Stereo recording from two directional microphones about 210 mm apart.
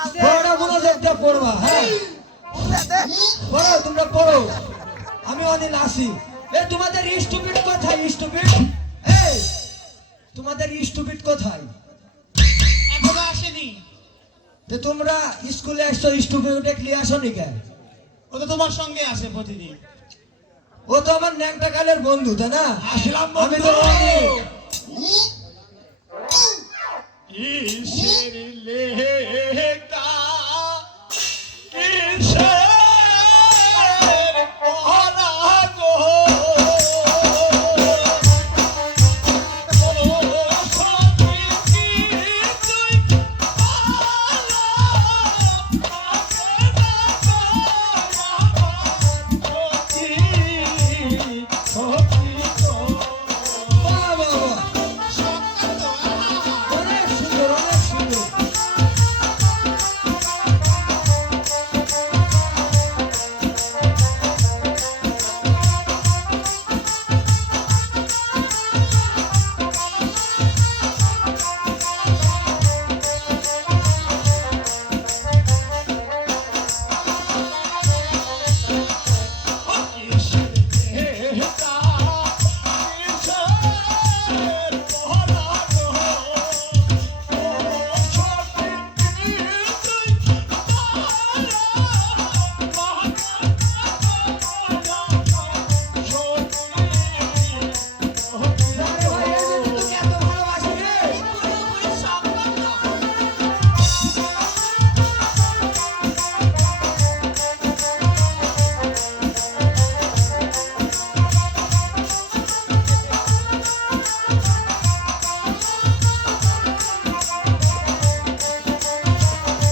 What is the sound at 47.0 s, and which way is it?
Music, 35° left (ahead or behind).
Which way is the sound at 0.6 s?
20° right (ahead or behind).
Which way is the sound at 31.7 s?
25° right (ahead or behind).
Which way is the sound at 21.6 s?
25° right (ahead or behind).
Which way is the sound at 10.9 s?
25° right (ahead or behind).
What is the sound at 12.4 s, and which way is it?
Music, 25° right (ahead or behind).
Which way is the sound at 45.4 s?
25° right (ahead or behind).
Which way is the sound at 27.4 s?
25° right (ahead or behind).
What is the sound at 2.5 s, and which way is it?
Music, 20° right (ahead or behind).